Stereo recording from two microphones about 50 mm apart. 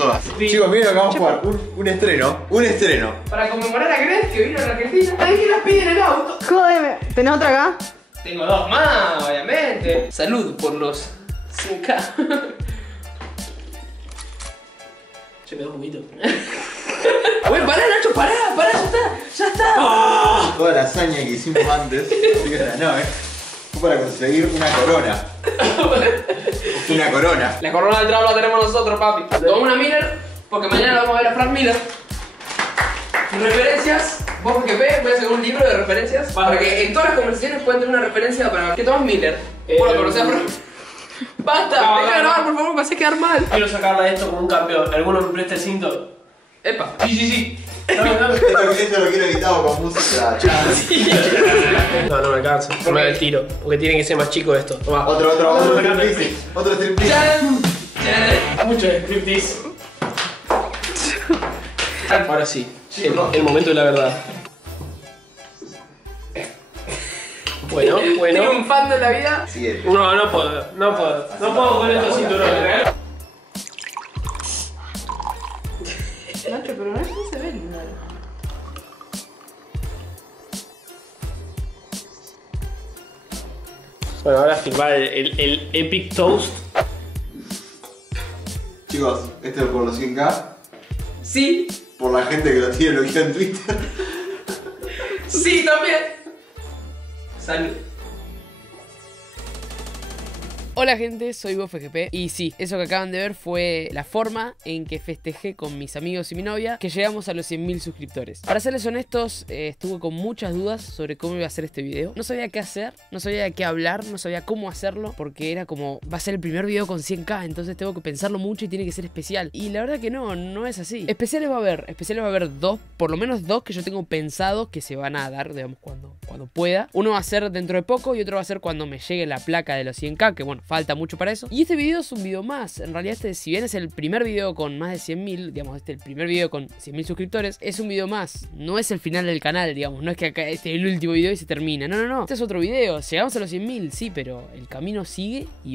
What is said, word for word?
Chicos, miren, acá vamos a jugar un, un estreno, un estreno. Para conmemorar a Gret que vino a la Argentina. ¿Sabés que nos piden el auto? Jódeme, ¿tenés otra acá? Tengo dos más, obviamente. Salud por los cinco K. Che, me da un poquito. Güey, pará, Nacho, pará, pará, ya está, ya está. Oh. Toda la hazaña que hicimos antes, no, eh. Fue para conseguir una corona. Una corona. La corona del trabajo la tenemos nosotros, papi. Toma una Miller, porque mañana vamos a ver a Frank Miller. Referencias, vos porque ve, voy a hacer un libro de referencias para que en todas las conversaciones puedan tener una referencia para que tomas Miller. Eh, por lo conocés a Frank. Basta, no, deja de grabar, por favor, me hace quedar mal. Quiero sacarla de esto como un campeón. ¿Alguno me presta el cinto? Epa. Sí, sí, sí. No, no, no. Esto, esto lo quiero editado con música. Sí. No, no me alcanza. No me da el tiro. Porque tiene que ser más chico esto. Toma. Otro, otro, otro striptease. Otro striptease. Mucho striptease. Ahora sí. El, el momento de la verdad. Bueno, bueno. Triunfando en la vida. Siete. No, no puedo. No puedo. No puedo con estos cinturones. Nacho, pero Nacho no se ve lindo. Bueno, ahora filmar el, el, el Epic Toast. Chicos, ¿este es por los cien K? Sí. Por la gente que lo tiene bloqueado en Twitter. Sí, también. Salud. Hola gente, soy BofGP y sí, eso que acaban de ver fue la forma en que festejé con mis amigos y mi novia que llegamos a los cien mil suscriptores. Para serles honestos, eh, estuve con muchas dudas sobre cómo iba a hacer este video. No sabía qué hacer, no sabía de qué hablar, no sabía cómo hacerlo, porque era como, va a ser el primer video con cien K, entonces tengo que pensarlo mucho y tiene que ser especial. Y la verdad que no, no es así. Especiales va a haber, especiales va a haber dos, por lo menos dos que yo tengo pensado que se van a dar, digamos, cuando, cuando pueda. Uno va a ser dentro de poco y otro va a ser cuando me llegue la placa de los cien K, que bueno, falta mucho para eso. Y este video es un video más. En realidad este, si bien es el primer video con más de cien mil, digamos, este el primer video con cien mil suscriptores, es un video más. No es el final del canal, digamos. No es que acá este es el último video y se termina. No, no, no. Este es otro video. Llegamos a los cien mil, sí, pero el camino sigue y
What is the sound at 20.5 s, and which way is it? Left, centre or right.
A man's voice, centre.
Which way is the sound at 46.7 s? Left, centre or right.
Centre.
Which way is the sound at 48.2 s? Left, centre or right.
Centre.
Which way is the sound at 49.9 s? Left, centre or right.
Centre.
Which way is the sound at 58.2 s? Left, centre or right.
Centre.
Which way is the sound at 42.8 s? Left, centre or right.
Centre.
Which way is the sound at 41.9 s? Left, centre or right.
Centre.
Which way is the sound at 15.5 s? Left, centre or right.
Centre.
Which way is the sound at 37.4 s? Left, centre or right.
Centre.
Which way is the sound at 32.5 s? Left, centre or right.
Centre.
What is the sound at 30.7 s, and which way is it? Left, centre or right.
Speech, centre.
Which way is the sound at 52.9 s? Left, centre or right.
Centre.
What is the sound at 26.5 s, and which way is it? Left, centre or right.
Speech, centre.